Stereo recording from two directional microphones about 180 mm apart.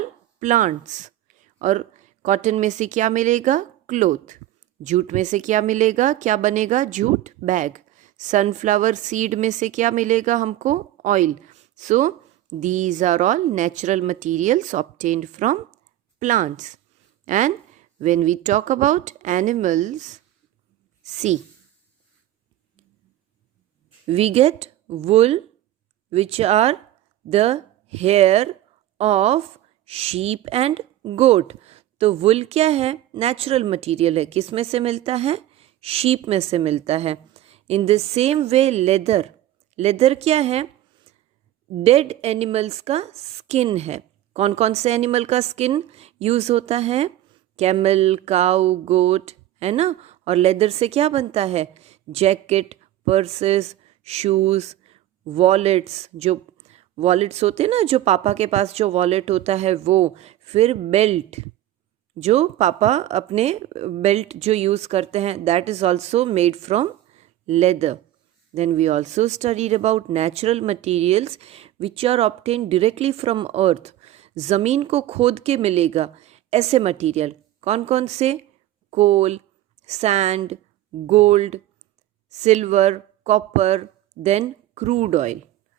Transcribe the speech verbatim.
Plants. और cotton में से क्या मिलेगा? क्लोथ। जूट में से क्या मिलेगा? क्या बनेगा? Jute bag. सनफ्लावर सीड में से क्या मिलेगा हमको? Oil. So these are all natural materials obtained from plants. And when we talk about animals, see, we get wool, which are the hair of sheep and goat. तो wool क्या है? natural material है। किस में से मिलता है? sheep में से मिलता है। In the same way leather, leather क्या है? डेड एनिमल्स का स्किन है। कौन कौन से एनिमल का स्किन यूज़ होता है? कैमल, काउ, गोट, है ना। और लेदर से क्या बनता है? Jacket, purses, shoes, wallets. जो वॉलेट्स होते हैं ना, जो पापा के पास जो वॉलेट होता है वो, फिर बेल्ट, जो पापा अपने बेल्ट जो यूज़ करते हैं, that is also made from leather. Then we also studied about natural materials which are obtained directly from earth. ज़मीन को खोद के मिलेगा ऐसे मटीरियल कौन कौन से? कोल, sand, gold, silver, copper, then crude oil.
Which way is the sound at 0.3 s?
45° right (ahead or behind).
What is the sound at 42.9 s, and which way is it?
A woman's voice, 35° right (ahead or behind).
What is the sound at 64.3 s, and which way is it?
Speech, 35° right (ahead or behind).